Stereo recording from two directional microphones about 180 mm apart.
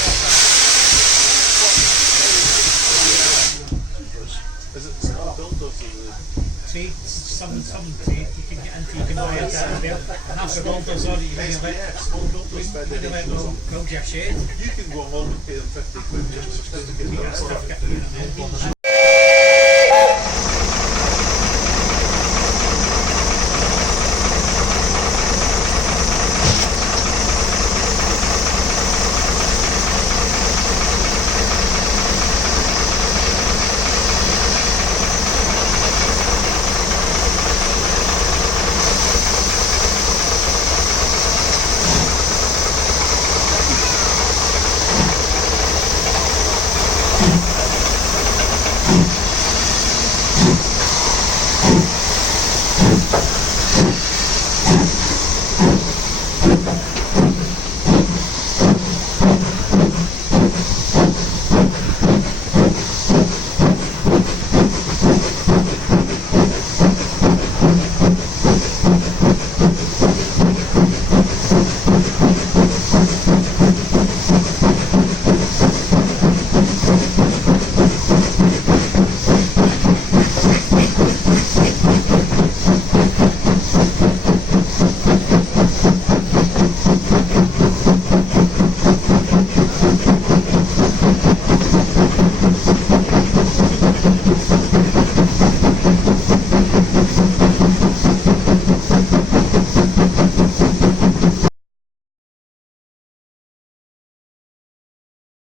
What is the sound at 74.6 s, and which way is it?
Steam, 20° right (ahead or behind).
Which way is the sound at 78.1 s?
15° right (ahead or behind).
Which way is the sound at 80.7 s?
15° right (ahead or behind).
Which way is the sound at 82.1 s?
15° right (ahead or behind).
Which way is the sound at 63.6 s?
15° right (ahead or behind).